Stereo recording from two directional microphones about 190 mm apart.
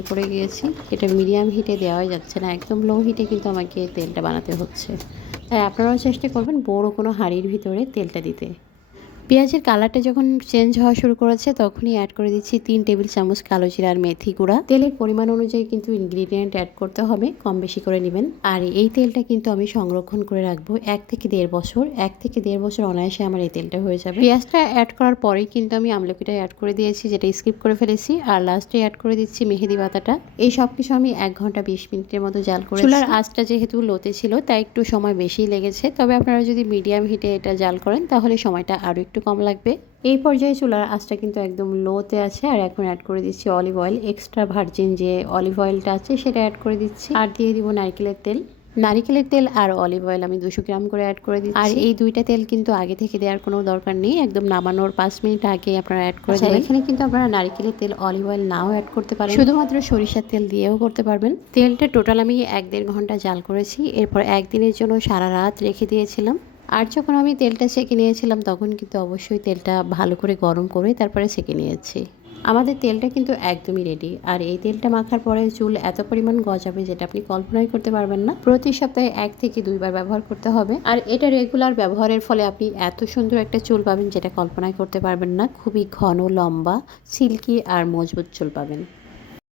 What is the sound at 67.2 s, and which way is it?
Speech, 45° left (ahead or behind).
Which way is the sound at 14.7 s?
30° left (ahead or behind).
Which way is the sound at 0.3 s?
40° left (ahead or behind).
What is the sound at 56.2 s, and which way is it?
A woman's voice, 30° left (ahead or behind).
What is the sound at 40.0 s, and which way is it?
A woman's voice, 30° left (ahead or behind).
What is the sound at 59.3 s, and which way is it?
Speech, 40° left (ahead or behind).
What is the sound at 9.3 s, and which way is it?
A woman's voice, 50° left (ahead or behind).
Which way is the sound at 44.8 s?
35° left (ahead or behind).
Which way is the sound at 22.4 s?
40° left (ahead or behind).